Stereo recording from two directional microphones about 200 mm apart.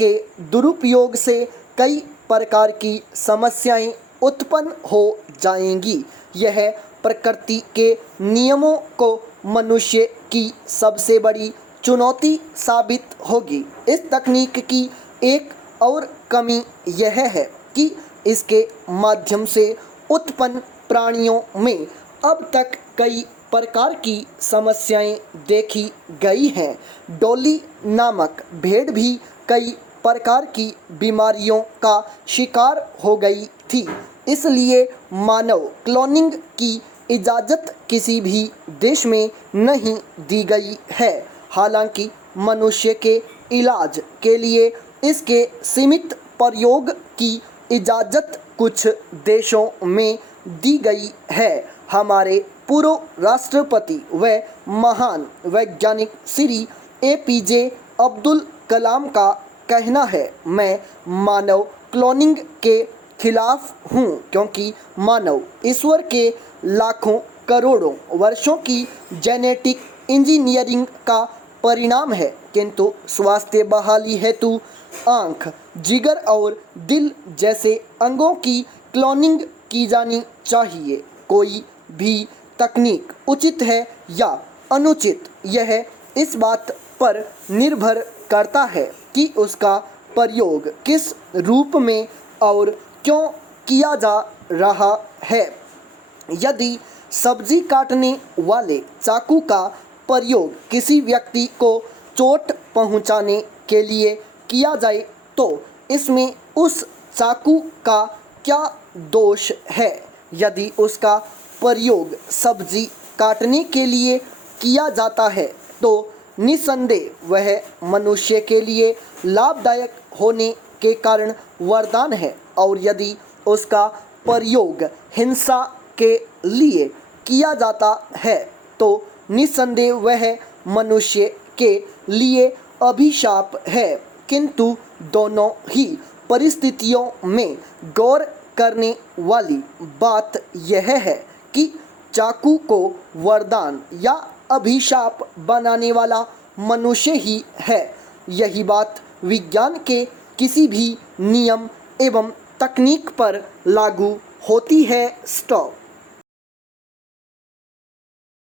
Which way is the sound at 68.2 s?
20° right (ahead or behind).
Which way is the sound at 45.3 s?
20° right (ahead or behind).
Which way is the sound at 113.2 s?
20° right (ahead or behind).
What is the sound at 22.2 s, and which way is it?
Speech, 30° right (ahead or behind).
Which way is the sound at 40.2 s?
20° right (ahead or behind).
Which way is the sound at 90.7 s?
20° right (ahead or behind).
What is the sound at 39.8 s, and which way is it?
Speech, 5° left (ahead or behind).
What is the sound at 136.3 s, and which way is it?
A woman's voice, 20° right (ahead or behind).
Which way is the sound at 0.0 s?
20° right (ahead or behind).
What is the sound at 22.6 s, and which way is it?
Speech, 30° right (ahead or behind).